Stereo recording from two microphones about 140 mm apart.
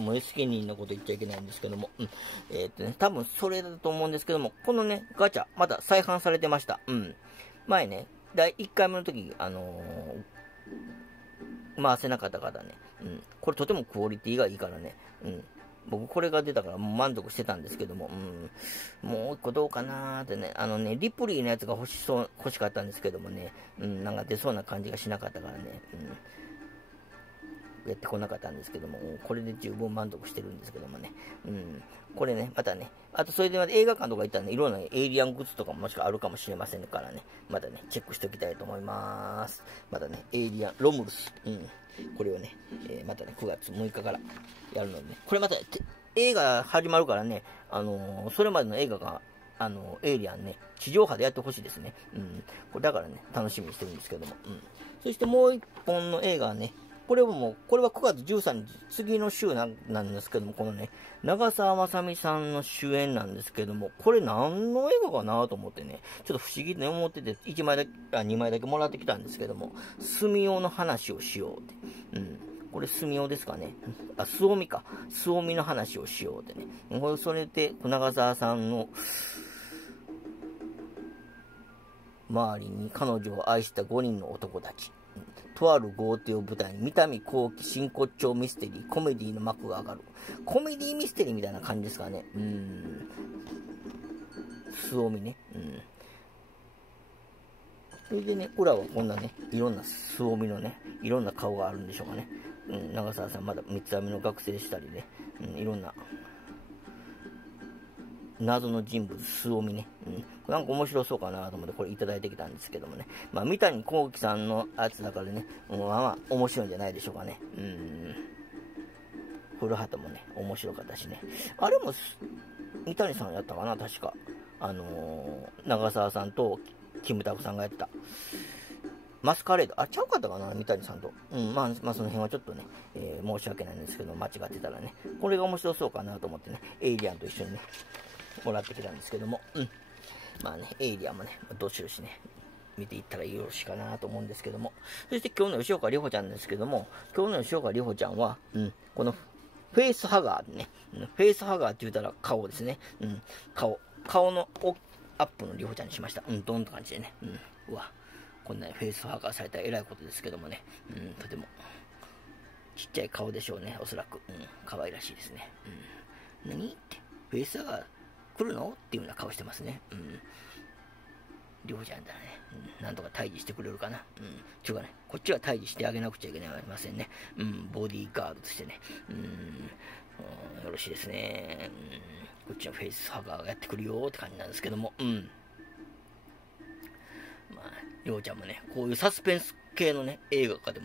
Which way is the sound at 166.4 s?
10° right (ahead or behind).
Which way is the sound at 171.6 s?
10° right (ahead or behind).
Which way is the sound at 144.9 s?
Centre (ahead or behind).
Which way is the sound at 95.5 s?
15° right (ahead or behind).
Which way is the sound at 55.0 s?
35° right (ahead or behind).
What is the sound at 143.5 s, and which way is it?
Speech, 10° right (ahead or behind).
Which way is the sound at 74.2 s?
15° right (ahead or behind).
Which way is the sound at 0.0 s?
35° right (ahead or behind).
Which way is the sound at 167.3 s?
5° right (ahead or behind).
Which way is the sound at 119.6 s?
10° right (ahead or behind).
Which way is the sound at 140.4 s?
35° right (ahead or behind).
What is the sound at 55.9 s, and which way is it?
Speech, 20° right (ahead or behind).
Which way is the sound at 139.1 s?
25° right (ahead or behind).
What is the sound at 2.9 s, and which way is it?
Speech, 15° right (ahead or behind).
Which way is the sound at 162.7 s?
10° right (ahead or behind).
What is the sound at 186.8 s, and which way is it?
Speech, 5° right (ahead or behind).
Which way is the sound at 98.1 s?
25° right (ahead or behind).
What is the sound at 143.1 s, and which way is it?
Speech, centre (ahead or behind).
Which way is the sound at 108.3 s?
15° right (ahead or behind).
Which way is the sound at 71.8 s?
15° right (ahead or behind).